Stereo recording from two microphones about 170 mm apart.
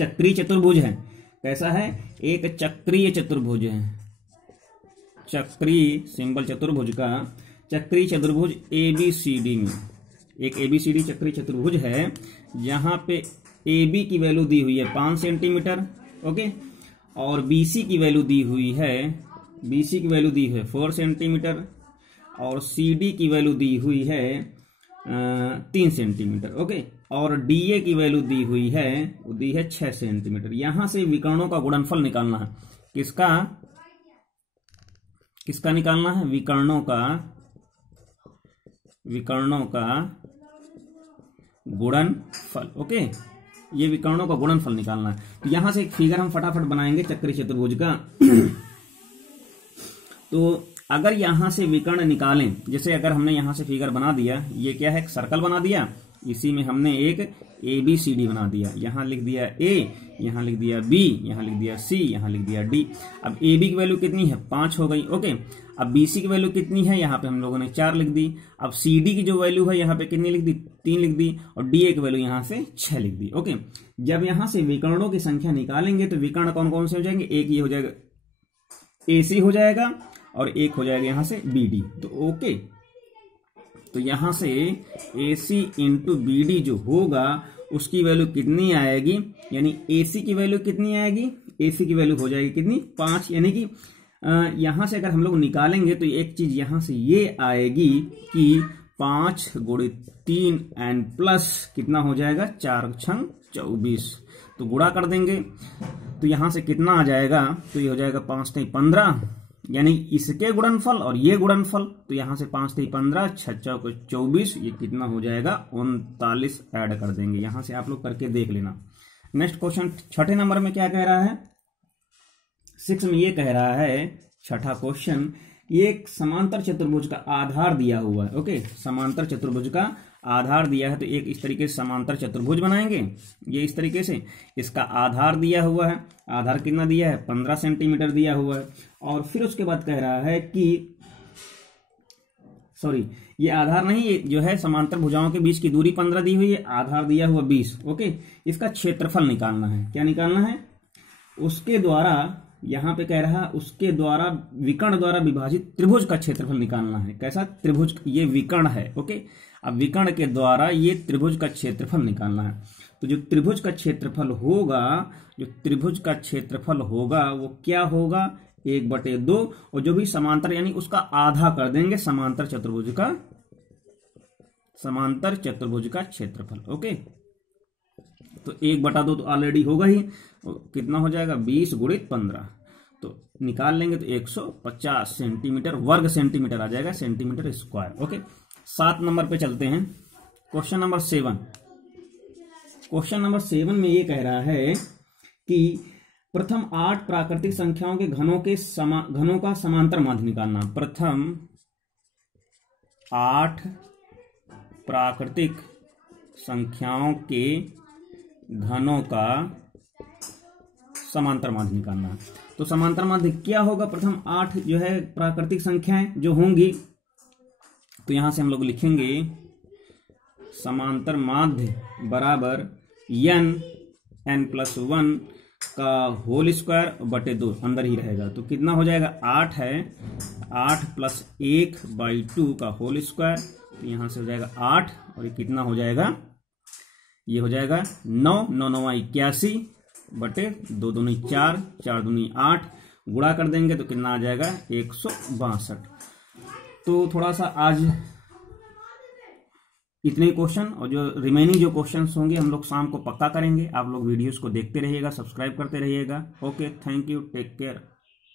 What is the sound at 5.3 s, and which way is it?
Speech, 35° right (ahead or behind).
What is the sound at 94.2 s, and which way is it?
A man's voice, 30° right (ahead or behind).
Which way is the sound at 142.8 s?
35° right (ahead or behind).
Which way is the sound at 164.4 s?
35° right (ahead or behind).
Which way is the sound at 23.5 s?
40° right (ahead or behind).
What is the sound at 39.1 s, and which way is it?
Speech, 30° right (ahead or behind).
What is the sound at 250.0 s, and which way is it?
Speech, 20° right (ahead or behind).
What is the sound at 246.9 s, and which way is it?
Speech, 30° right (ahead or behind).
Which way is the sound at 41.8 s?
30° right (ahead or behind).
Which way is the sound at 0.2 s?
40° right (ahead or behind).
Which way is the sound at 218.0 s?
30° right (ahead or behind).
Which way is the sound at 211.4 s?
30° right (ahead or behind).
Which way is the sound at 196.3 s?
40° right (ahead or behind).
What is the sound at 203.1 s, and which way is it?
Speech, 30° right (ahead or behind).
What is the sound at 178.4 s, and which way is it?
Speech, 30° right (ahead or behind).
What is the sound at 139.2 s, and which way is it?
Speech, 40° right (ahead or behind).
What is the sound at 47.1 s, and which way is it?
Speech, 35° right (ahead or behind).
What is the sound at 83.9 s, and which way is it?
Speech, 30° right (ahead or behind).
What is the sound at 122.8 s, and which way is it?
Speech, 45° right (ahead or behind).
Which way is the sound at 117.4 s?
30° right (ahead or behind).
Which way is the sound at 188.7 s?
30° right (ahead or behind).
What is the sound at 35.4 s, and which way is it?
Speech, 35° right (ahead or behind).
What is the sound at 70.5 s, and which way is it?
Speech, 30° right (ahead or behind).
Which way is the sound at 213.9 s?
45° right (ahead or behind).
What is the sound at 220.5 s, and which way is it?
Speech, 35° right (ahead or behind).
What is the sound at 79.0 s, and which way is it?
Speech, 35° right (ahead or behind).